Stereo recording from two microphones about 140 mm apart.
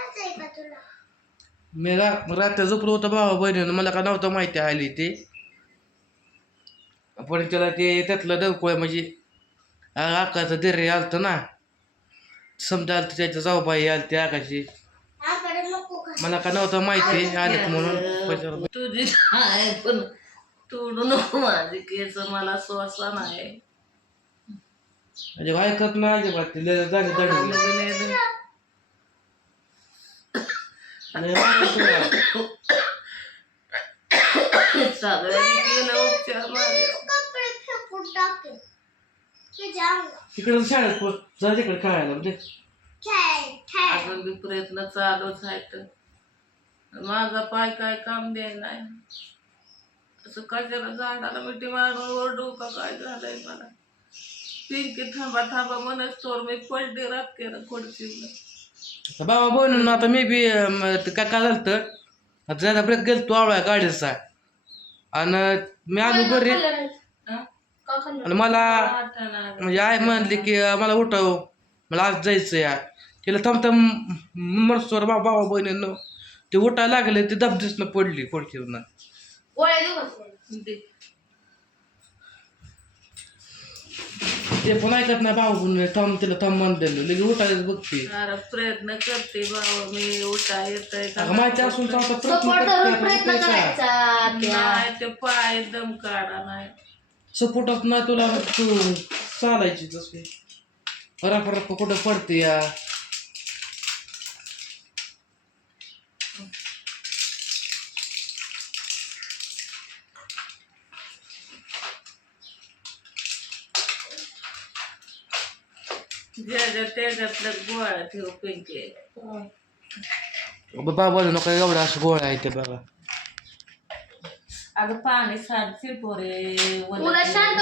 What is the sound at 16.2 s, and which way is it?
A man's voice, 5° right (ahead or behind).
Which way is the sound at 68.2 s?
5° right (ahead or behind).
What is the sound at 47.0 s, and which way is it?
Speech, 20° right (ahead or behind).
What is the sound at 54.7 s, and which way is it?
Speech, 15° right (ahead or behind).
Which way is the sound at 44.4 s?
15° right (ahead or behind).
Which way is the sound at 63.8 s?
Centre (ahead or behind).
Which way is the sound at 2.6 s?
15° left (ahead or behind).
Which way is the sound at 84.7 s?
60° left (ahead or behind).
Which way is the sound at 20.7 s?
15° right (ahead or behind).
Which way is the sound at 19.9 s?
40° right (ahead or behind).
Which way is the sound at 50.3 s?
20° right (ahead or behind).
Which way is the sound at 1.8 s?
65° left (ahead or behind).